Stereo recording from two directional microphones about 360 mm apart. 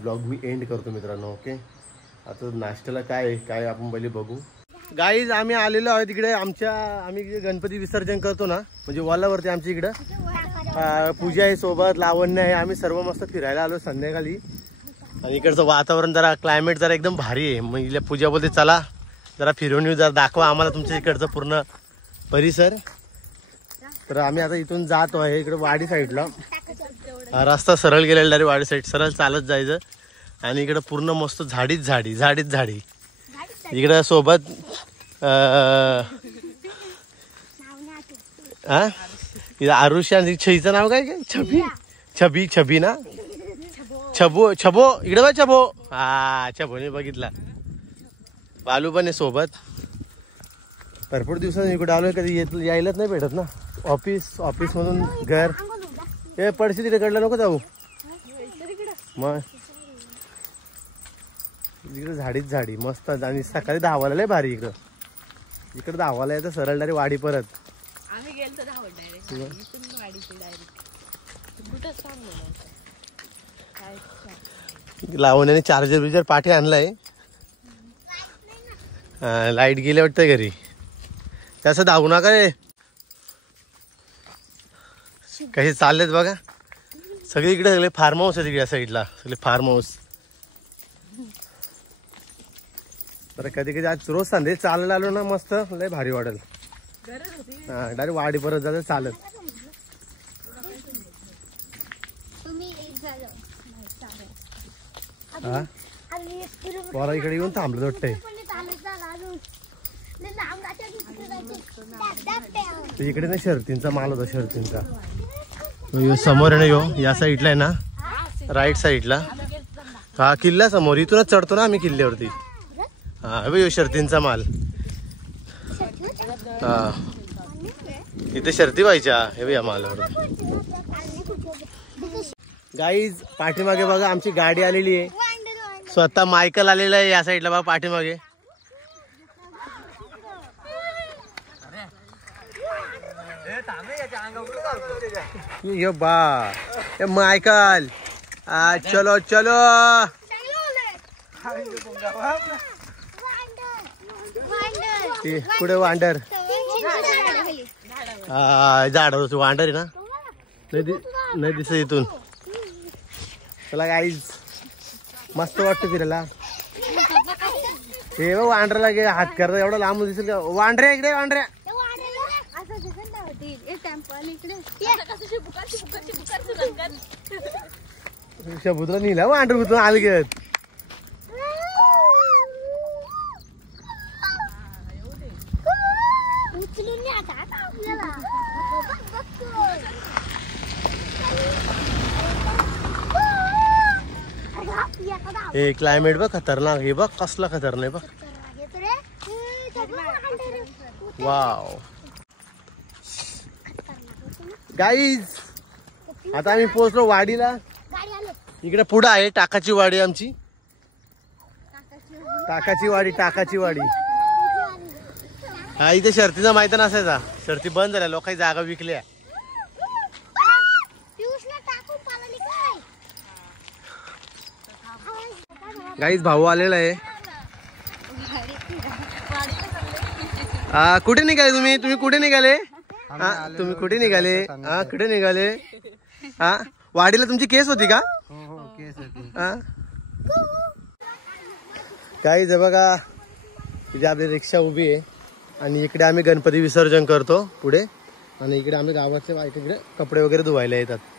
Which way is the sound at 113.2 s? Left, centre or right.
Centre.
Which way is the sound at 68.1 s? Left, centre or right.
Right.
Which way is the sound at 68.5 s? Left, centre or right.
Right.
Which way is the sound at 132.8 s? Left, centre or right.
Centre.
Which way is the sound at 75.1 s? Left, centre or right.
Centre.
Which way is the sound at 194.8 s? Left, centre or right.
Centre.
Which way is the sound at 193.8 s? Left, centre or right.
Left.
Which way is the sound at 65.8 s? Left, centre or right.
Centre.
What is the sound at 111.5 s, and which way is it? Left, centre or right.
Children playing, centre.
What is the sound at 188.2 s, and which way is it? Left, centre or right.
Dog, centre.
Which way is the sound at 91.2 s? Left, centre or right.
Centre.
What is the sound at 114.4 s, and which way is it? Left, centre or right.
Speech, centre.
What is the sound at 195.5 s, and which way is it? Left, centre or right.
Speech, centre.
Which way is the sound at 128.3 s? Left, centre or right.
Centre.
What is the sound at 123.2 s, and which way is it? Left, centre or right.
Speech, centre.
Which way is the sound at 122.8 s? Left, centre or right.
Centre.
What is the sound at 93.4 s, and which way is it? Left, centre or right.
Speech, centre.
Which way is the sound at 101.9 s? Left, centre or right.
Centre.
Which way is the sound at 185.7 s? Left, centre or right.
Centre.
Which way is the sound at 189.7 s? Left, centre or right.
Left.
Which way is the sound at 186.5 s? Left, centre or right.
Centre.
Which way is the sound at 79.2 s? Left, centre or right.
Centre.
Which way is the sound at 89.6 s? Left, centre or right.
Left.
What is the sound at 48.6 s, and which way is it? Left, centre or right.
Speech, centre.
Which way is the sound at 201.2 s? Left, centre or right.
Centre.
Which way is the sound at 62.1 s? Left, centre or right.
Centre.